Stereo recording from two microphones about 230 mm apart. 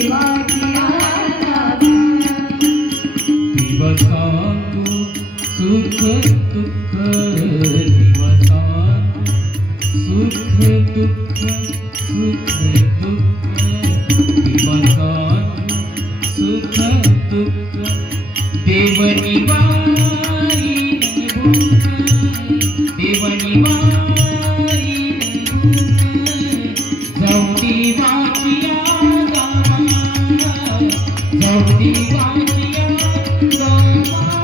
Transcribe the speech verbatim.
Dewa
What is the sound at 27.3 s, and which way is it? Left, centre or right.
Music, right.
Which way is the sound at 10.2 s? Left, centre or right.
Right.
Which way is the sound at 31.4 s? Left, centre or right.
Right.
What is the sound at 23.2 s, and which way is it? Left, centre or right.
Music, right.